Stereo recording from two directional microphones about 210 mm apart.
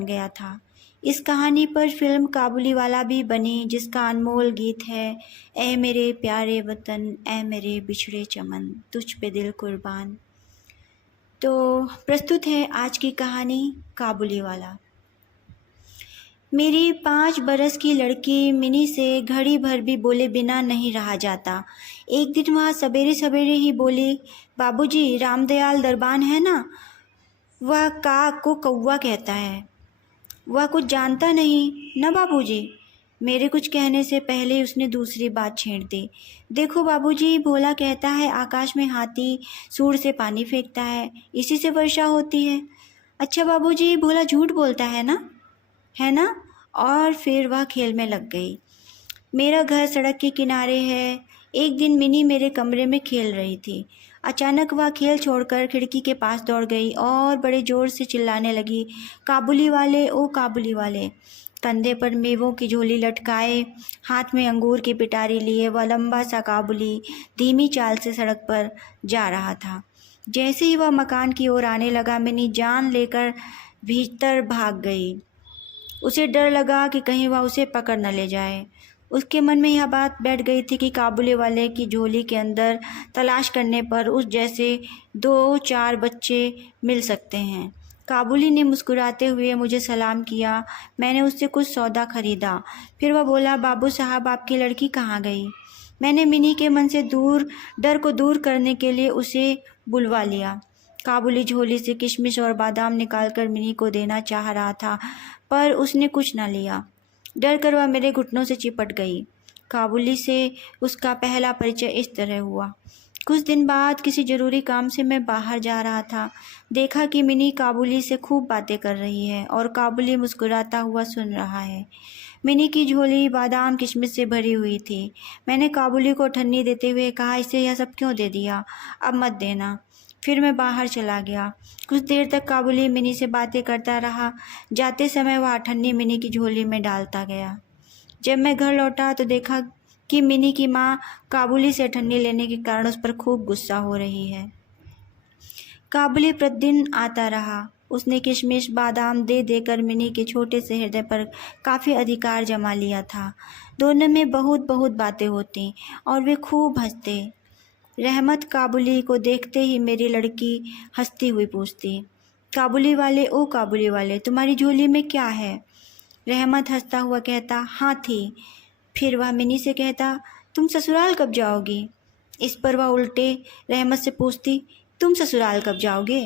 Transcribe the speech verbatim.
गया था। इस कहानी पर फिल्म काबुलीवाला भी बनी, जिसका अनमोल गीत है ऐ मेरे प्यारे वतन, ऐ मेरे बिछड़े चमन, तुझ पे दिल कुर्बान। तो प्रस्तुत है आज की कहानी काबुलीवाला। मेरी पाँच बरस की लड़की मिनी से घड़ी भर भी बोले बिना नहीं रहा जाता। एक दिन वह सवेरे सवेरे ही बोली, बाबूजी रामदयाल दरबान है ना, वह काक को कौवा कहता है। वह कुछ जानता नहीं ना बाबूजी। मेरे कुछ कहने से पहले ही उसने दूसरी बात छेड़ दी। देखो बाबूजी, भोला कहता है आकाश में हाथी सूंड से पानी फेंकता है, इसी से वर्षा होती है। अच्छा बाबूजी, भोला झूठ बोलता है ना, है ना? और फिर वह खेल में लग गई। मेरा घर सड़क के किनारे है। एक दिन मिनी मेरे कमरे में खेल रही थी। अचानक वह खेल छोड़कर खिड़की के पास दौड़ गई और बड़े ज़ोर से चिल्लाने लगी, काबुली वाले, ओ काबुली वाले। कंधे पर मेवों की झोली लटकाए, हाथ में अंगूर की पिटारी लिए वह लंबा सा काबुली धीमी चाल से सड़क पर जा रहा था। जैसे ही वह मकान की ओर आने लगा, मिनी जान लेकर भीतर भाग गई। उसे डर लगा कि कहीं वह उसे पकड़ न ले जाए। उसके मन में यह बात बैठ गई थी कि काबुली वाले की झोली के अंदर तलाश करने पर उस जैसे दो चार बच्चे मिल सकते हैं। काबुली ने मुस्कुराते हुए मुझे सलाम किया। मैंने उससे कुछ सौदा खरीदा। फिर वह बोला, बाबू साहब आपकी लड़की कहाँ गई? मैंने मिनी के मन से दूर डर को दूर करने के लिए उसे बुलवा लिया। काबुली झोली से किशमिश और बादाम निकालकर मिनी को देना चाह रहा था, पर उसने कुछ न लिया। डर कर वह मेरे घुटनों से चिपट गई। काबुली से उसका पहला परिचय इस तरह हुआ। कुछ दिन बाद किसी ज़रूरी काम से मैं बाहर जा रहा था। देखा कि मिनी काबुली से खूब बातें कर रही है और काबुली मुस्कुराता हुआ सुन रहा है। मिनी की झोली बादाम किशमिश से भरी हुई थी। मैंने काबुली को ठन्नी देते हुए कहा, इसे यह सब क्यों दे दिया, अब मत देना। फिर मैं बाहर चला गया। कुछ देर तक काबुली मिनी से बातें करता रहा। जाते समय वह अठन्नी मिनी की झोली में डालता गया। जब मैं घर लौटा तो देखा कि मिनी की माँ काबुली से अठन्नी लेने के कारण उस पर खूब गुस्सा हो रही है। काबुली प्रतिदिन आता रहा। उसने किशमिश बादाम दे देकर मिनी के छोटे से हृदय पर काफ़ी अधिकार जमा लिया था। दोनों में बहुत बहुत बातें होती और वे खूब हंसते। रहमत काबुली को देखते ही मेरी लड़की हंसती हुई पूछती, काबुली वाले, ओ काबुली वाले, तुम्हारी झोली में क्या है? रहमत हंसता हुआ कहता, हाथी। फिर वह मिनी से कहता, तुम ससुराल कब जाओगी? इस पर वह उल्टे रहमत से पूछती, तुम ससुराल कब जाओगे?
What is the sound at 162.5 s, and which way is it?
Speech, 40° left (ahead or behind).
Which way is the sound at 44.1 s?
35° left (ahead or behind).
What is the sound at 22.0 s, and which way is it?
Speech, 35° left (ahead or behind).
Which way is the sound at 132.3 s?
40° left (ahead or behind).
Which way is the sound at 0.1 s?
35° left (ahead or behind).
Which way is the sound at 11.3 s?
35° left (ahead or behind).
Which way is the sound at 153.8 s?
40° left (ahead or behind).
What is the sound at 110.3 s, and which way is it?
Speech, 40° left (ahead or behind).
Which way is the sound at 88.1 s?
40° left (ahead or behind).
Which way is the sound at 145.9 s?
40° left (ahead or behind).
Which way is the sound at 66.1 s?
40° left (ahead or behind).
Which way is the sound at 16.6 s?
30° left (ahead or behind).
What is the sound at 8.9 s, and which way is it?
Speech, 30° left (ahead or behind).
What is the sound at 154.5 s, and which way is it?
Speech, 40° left (ahead or behind).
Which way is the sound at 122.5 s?
40° left (ahead or behind).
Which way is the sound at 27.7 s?
40° left (ahead or behind).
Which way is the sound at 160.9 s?
40° left (ahead or behind).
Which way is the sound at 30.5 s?
35° left (ahead or behind).